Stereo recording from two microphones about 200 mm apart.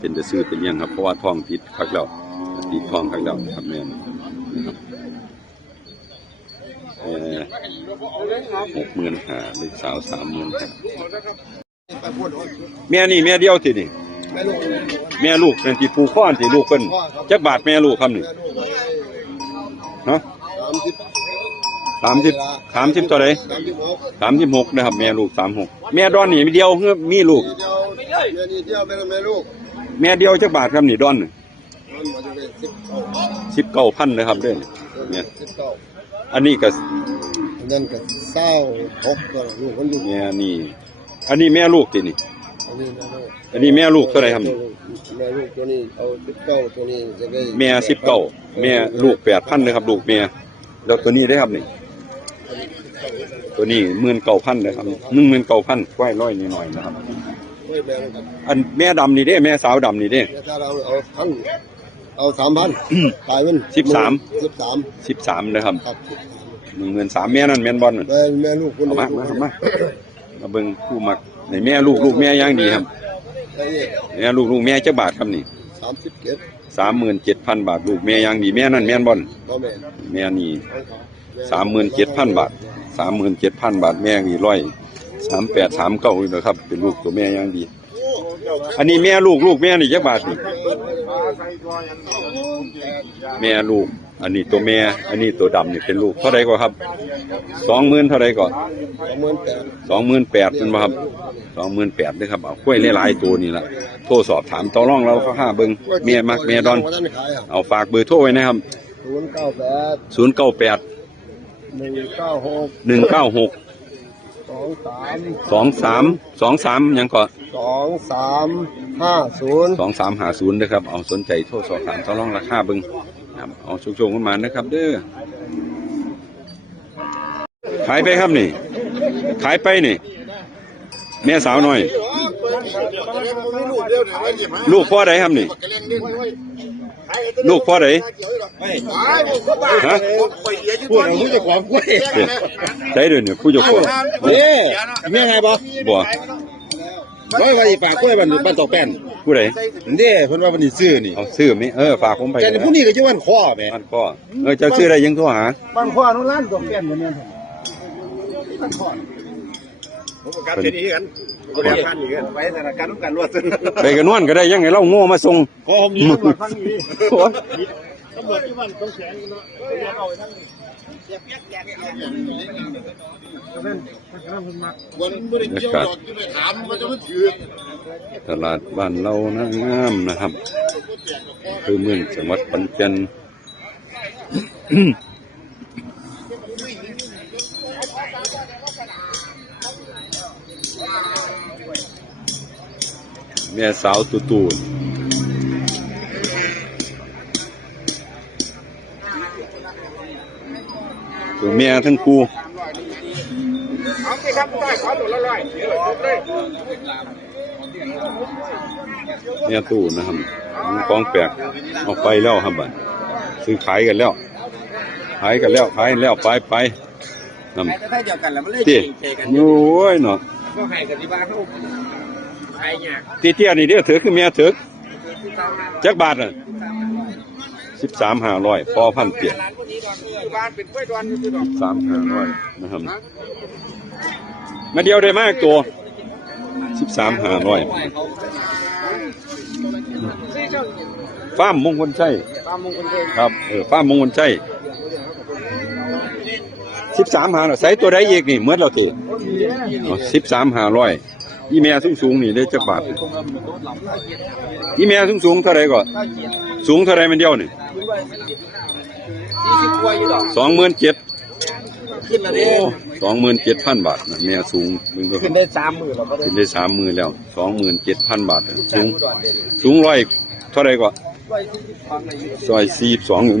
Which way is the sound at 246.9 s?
15° right (ahead or behind).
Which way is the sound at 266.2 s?
Centre (ahead or behind).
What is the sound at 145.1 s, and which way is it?
Speech, 35° right (ahead or behind).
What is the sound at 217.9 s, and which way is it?
A man's voice, 25° right (ahead or behind).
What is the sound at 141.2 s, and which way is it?
A man's voice, 45° right (ahead or behind).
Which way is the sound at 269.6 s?
5° right (ahead or behind).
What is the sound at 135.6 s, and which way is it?
A man's voice, 20° right (ahead or behind).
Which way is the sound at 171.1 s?
60° right (ahead or behind).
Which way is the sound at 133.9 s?
20° right (ahead or behind).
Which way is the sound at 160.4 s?
55° right (ahead or behind).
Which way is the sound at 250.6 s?
Centre (ahead or behind).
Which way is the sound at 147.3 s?
45° right (ahead or behind).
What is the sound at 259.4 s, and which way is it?
Speech, 25° right (ahead or behind).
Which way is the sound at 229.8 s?
25° right (ahead or behind).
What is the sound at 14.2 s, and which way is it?
Speech, 50° left (ahead or behind).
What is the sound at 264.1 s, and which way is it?
Speech, 15° right (ahead or behind).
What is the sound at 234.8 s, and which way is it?
A man's voice, 5° right (ahead or behind).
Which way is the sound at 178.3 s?
5° left (ahead or behind).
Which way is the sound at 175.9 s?
25° left (ahead or behind).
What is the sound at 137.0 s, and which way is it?
A man's voice, 25° right (ahead or behind).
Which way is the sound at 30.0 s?
10° left (ahead or behind).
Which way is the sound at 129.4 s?
Centre (ahead or behind).